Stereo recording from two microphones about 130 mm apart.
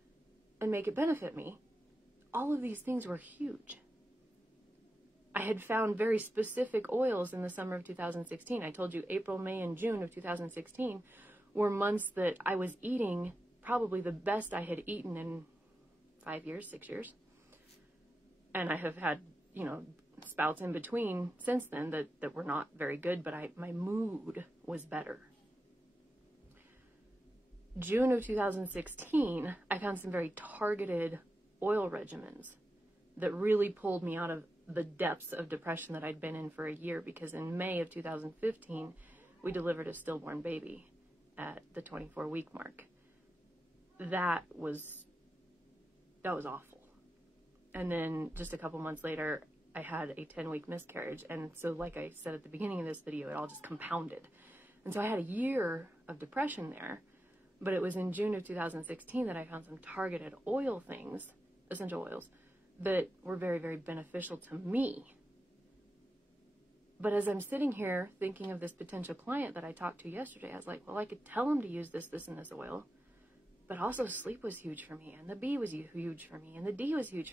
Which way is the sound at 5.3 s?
15° right (ahead or behind).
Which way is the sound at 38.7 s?
15° right (ahead or behind).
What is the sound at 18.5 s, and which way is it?
A woman's voice, 15° right (ahead or behind).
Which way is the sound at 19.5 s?
15° right (ahead or behind).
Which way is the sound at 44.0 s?
15° right (ahead or behind).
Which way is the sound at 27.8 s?
15° right (ahead or behind).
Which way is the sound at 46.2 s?
15° right (ahead or behind).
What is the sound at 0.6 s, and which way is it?
A woman's voice, 20° right (ahead or behind).